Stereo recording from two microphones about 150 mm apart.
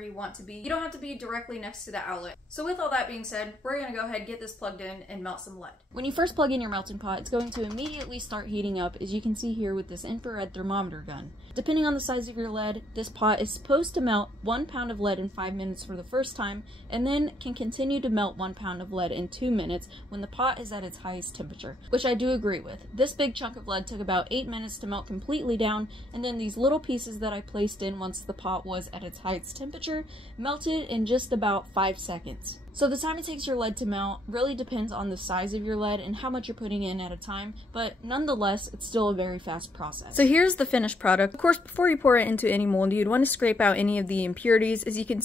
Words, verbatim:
you want to be. You don't have to be directly next to the outlet. So with all that being said, we're gonna go ahead and get this plugged in and melt some lead. When you first plug in your melting pot, it's going to immediately start heating up, as you can see here with this infrared thermometer gun. Depending on the size of your lead, this pot is supposed to melt one pound of lead in five minutes for the first time, and then can continue to melt one pound of lead in two minutes when the pot is at its highest temperature, which I do agree with. This big chunk of lead took about eight minutes to melt completely down, and then these little pieces that I placed in once the pot was at its highest temperature melted in just about five seconds. So the time it takes your lead to melt really depends on the size of your lead and how much you're putting in at a time, but nonetheless, it's still a very fast process. So here's the finished product. Of course, before you pour it into any mold, you'd want to scrape out any of the impurities. As you can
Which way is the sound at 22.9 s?
35° right (ahead or behind).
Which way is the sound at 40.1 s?
10° left (ahead or behind).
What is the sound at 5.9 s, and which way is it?
Speech, 35° right (ahead or behind).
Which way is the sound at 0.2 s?
5° left (ahead or behind).